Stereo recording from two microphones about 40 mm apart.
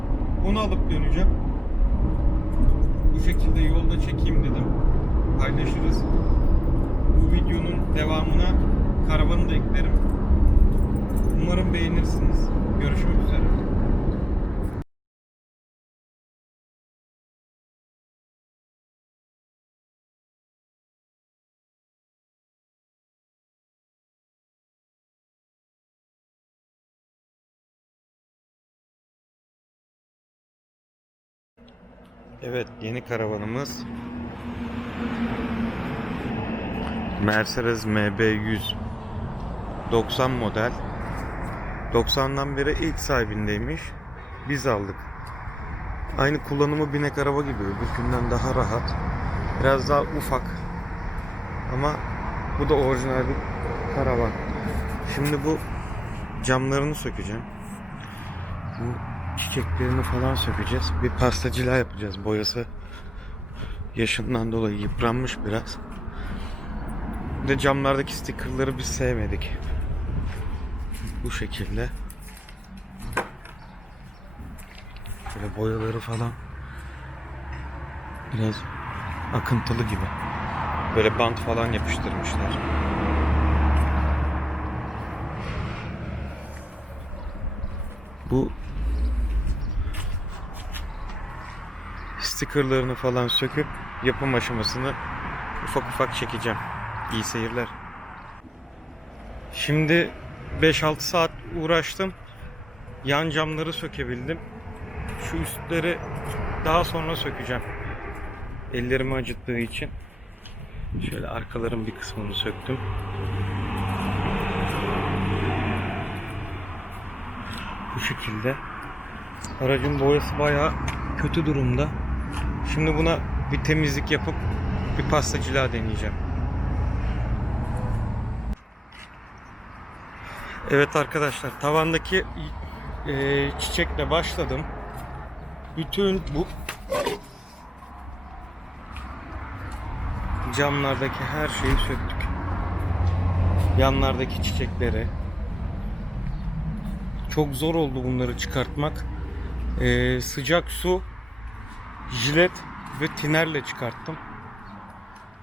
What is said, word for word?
Onu alıp döneceğim. Bu şekilde yolda çekeyim dedim. Paylaşırız. Bu videonun devamına karavanı da eklerim. Umarım beğenirsiniz. Görüşmek üzere. Evet, yeni karavanımız Mercedes M B yüz doksan model. doksandan beri ilk sahibindeymiş. Biz aldık. Aynı kullanımı binek araba gibi, öbürkünden daha rahat. Biraz daha ufak. Ama bu da orijinal bir karavan. Şimdi bu camlarını sökeceğim. Bu çiçeklerini falan sökeceğiz. Bir pastacılığa yapacağız. Boyası yaşından dolayı yıpranmış biraz. Bir de camlardaki stickerları biz sevmedik. Bu şekilde. Böyle boyaları falan biraz akıntılı gibi. Böyle bant falan yapıştırmışlar. Bu stickerlarını falan söküp yapım aşamasını ufak ufak çekeceğim. İyi seyirler. Şimdi beş altı saat uğraştım. Yan camları sökebildim. Şu üstleri daha sonra sökeceğim. Ellerimi acıttığı için. Şöyle arkaların bir kısmını söktüm. Bu şekilde. Aracın boyası bayağı kötü durumda. Şimdi buna bir temizlik yapıp bir pastacılığa deneyeceğim. Evet arkadaşlar, tavandaki e, çiçekle başladım. Bütün bu camlardaki her şeyi söktük. Yanlardaki çiçekleri. Çok zor oldu bunları çıkartmak. E, sıcak su, jilet ve tinerle çıkarttım.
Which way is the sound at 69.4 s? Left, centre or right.
Left.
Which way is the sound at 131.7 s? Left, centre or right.
Left.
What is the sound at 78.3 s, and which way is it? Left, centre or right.
Speech, centre.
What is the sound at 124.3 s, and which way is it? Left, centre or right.
Speech, centre.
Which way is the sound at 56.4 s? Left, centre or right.
Left.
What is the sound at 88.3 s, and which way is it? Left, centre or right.
Speech, centre.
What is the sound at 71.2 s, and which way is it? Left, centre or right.
Speech, centre.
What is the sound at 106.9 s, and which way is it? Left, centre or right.
Speech, left.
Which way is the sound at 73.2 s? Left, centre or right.
Right.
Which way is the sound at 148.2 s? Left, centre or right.
Centre.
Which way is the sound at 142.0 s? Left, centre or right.
Centre.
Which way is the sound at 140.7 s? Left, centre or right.
Centre.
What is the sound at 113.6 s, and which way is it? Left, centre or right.
Vehicle, left.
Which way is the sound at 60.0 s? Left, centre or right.
Left.